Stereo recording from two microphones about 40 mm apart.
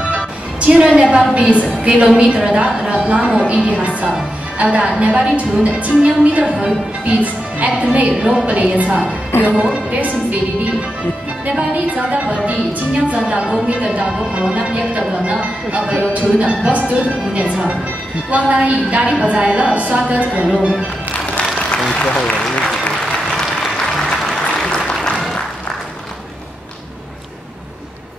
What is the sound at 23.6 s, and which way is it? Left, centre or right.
Applause, centre.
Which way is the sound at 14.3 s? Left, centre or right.
Right.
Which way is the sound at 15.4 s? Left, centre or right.
Right.